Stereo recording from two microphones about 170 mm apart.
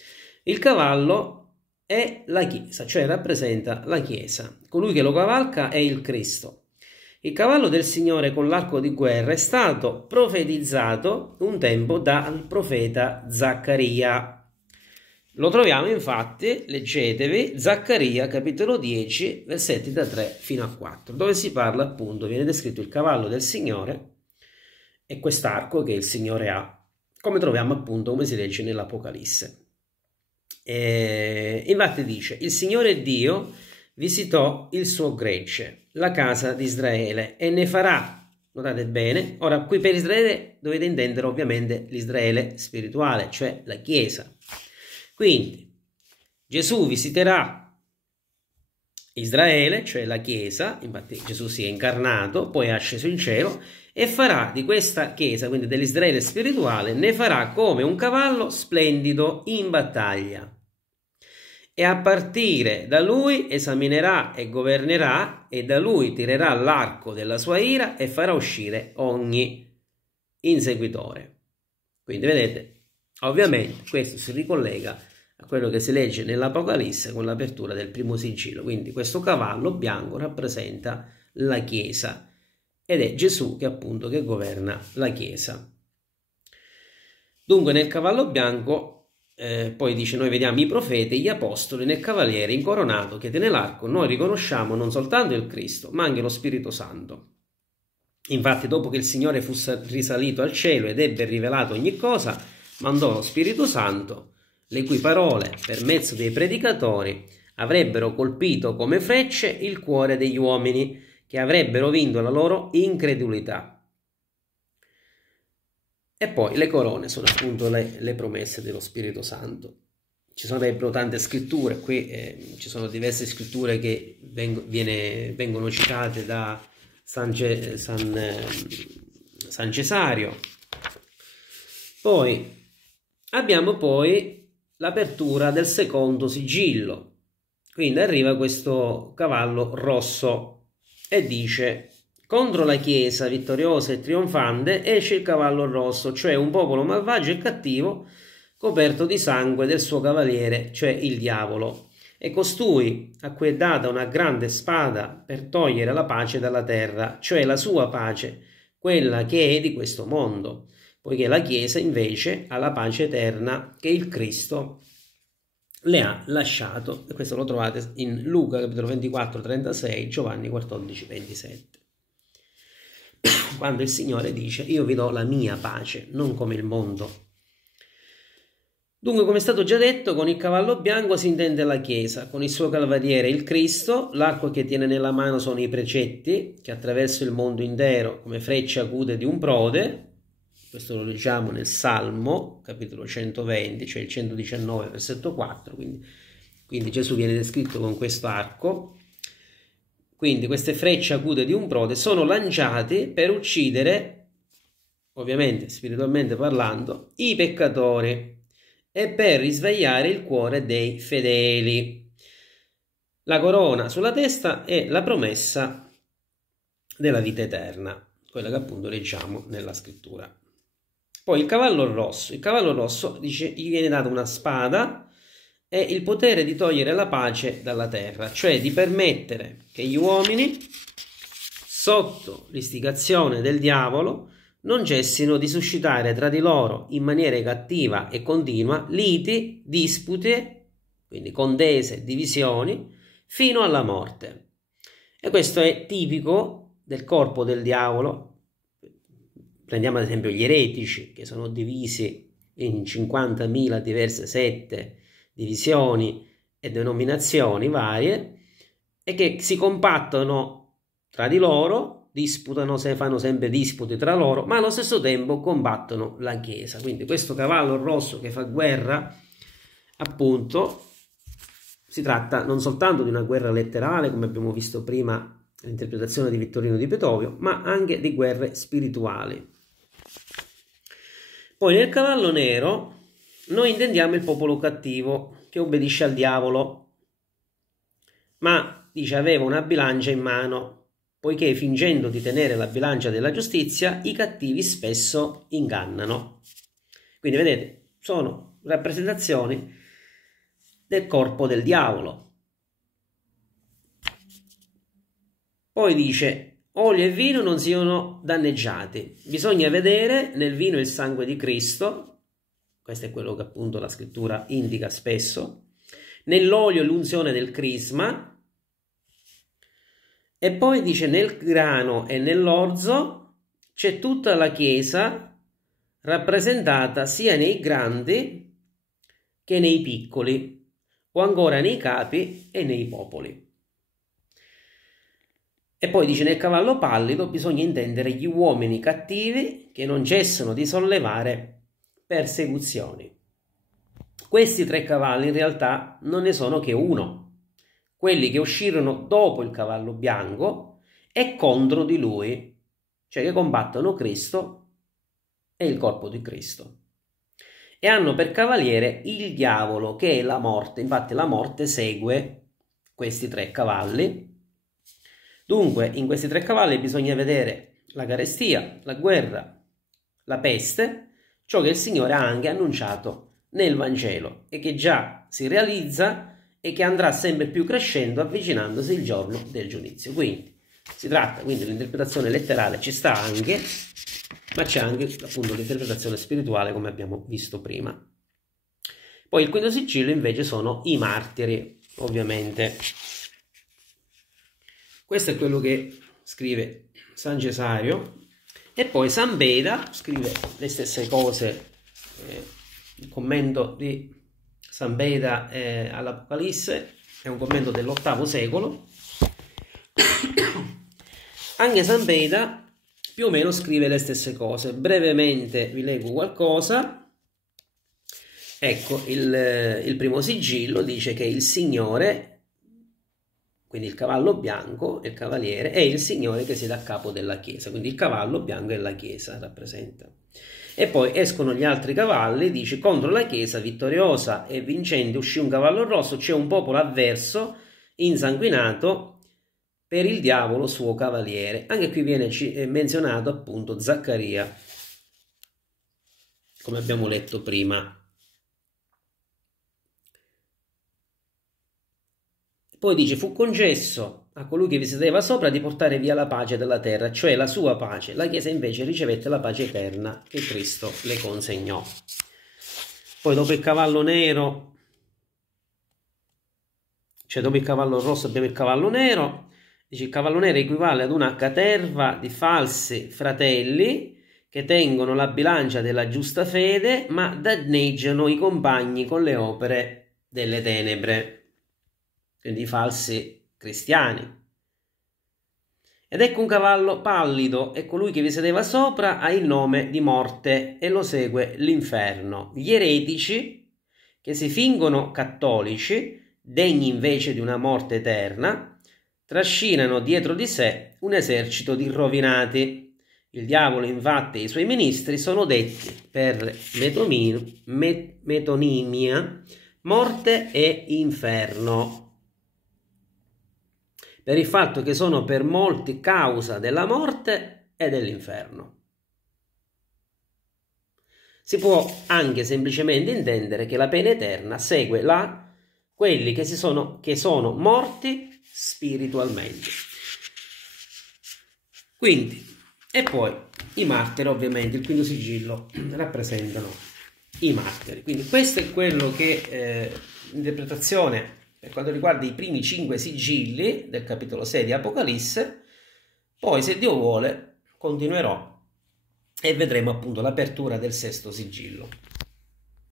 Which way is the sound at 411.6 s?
15° right (ahead or behind).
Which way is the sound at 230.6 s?
45° right (ahead or behind).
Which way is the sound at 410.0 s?
10° right (ahead or behind).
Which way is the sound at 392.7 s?
50° right (ahead or behind).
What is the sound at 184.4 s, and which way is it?
Speech, 5° right (ahead or behind).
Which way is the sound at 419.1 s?
10° right (ahead or behind).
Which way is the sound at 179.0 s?
10° right (ahead or behind).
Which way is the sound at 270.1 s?
Centre (ahead or behind).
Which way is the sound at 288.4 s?
5° right (ahead or behind).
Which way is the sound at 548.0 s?
90° right.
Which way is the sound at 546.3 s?
85° right.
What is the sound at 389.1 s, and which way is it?
Speech, 10° right (ahead or behind).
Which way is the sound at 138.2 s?
10° right (ahead or behind).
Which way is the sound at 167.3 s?
Centre (ahead or behind).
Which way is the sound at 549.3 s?
90° right.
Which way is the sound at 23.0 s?
5° right (ahead or behind).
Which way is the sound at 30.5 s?
5° right (ahead or behind).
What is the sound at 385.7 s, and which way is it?
Speech, 10° right (ahead or behind).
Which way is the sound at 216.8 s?
10° right (ahead or behind).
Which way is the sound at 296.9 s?
5° right (ahead or behind).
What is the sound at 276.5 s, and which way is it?
Speech, 20° left (ahead or behind).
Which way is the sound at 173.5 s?
10° right (ahead or behind).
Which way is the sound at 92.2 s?
10° right (ahead or behind).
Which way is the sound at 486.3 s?
Centre (ahead or behind).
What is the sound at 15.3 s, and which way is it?
Speech, 5° right (ahead or behind).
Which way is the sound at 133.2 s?
10° right (ahead or behind).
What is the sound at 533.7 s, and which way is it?
Speech, 25° right (ahead or behind).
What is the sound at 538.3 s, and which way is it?
Speech, 15° right (ahead or behind).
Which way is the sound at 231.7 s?
10° right (ahead or behind).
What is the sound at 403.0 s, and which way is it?
Speech, 5° right (ahead or behind).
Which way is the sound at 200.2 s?
5° right (ahead or behind).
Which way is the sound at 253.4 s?
5° right (ahead or behind).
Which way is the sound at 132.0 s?
20° right (ahead or behind).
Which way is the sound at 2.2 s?
15° right (ahead or behind).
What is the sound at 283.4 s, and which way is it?
Speech, 10° right (ahead or behind).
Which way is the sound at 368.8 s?
10° right (ahead or behind).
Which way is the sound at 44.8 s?
5° right (ahead or behind).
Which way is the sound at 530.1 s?
40° right (ahead or behind).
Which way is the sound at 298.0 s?
5° left (ahead or behind).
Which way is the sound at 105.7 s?
15° right (ahead or behind).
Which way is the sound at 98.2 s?
5° right (ahead or behind).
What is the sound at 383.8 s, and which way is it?
Speech, 50° right (ahead or behind).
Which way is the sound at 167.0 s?
10° right (ahead or behind).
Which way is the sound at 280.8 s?
15° right (ahead or behind).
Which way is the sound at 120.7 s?
10° right (ahead or behind).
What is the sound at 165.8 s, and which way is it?
Speech, 30° right (ahead or behind).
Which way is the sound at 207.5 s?
5° right (ahead or behind).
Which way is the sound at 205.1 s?
Centre (ahead or behind).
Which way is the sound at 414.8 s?
10° right (ahead or behind).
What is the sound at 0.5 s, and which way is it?
Speech, 5° right (ahead or behind).